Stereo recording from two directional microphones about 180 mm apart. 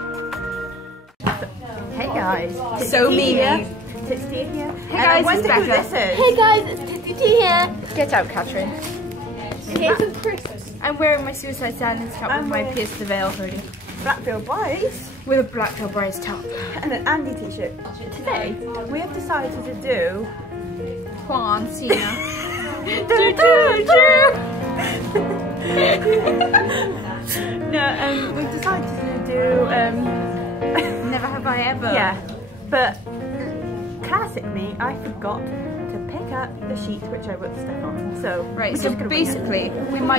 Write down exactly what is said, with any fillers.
Hey guys, so Mimi. Titsy T here. Hey guys, I wonder who this is. Hey guys, it's Titsy T here. Get out, Catherine. Here's some Chris. I'm wearing my Suicide Silence top with my Pierce the Veil hoodie. Blackfield Boys. With a Blackfield Boys top. And an Andy t-shirt. Today, we have decided to do... Juan Cena. do, do, do. No, um, we've decided to do... Um, Never Have I Ever. Yeah, but classic me, I forgot to pick up the sheet which I wrote stuff on. So, right, so basically, we might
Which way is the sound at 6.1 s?
25° right (ahead or behind).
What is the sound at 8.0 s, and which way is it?
Speech, 5° left (ahead or behind).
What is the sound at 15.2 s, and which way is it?
A woman's voice, 15° left (ahead or behind).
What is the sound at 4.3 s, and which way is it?
Speech, 15° right (ahead or behind).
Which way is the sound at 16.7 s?
15° right (ahead or behind).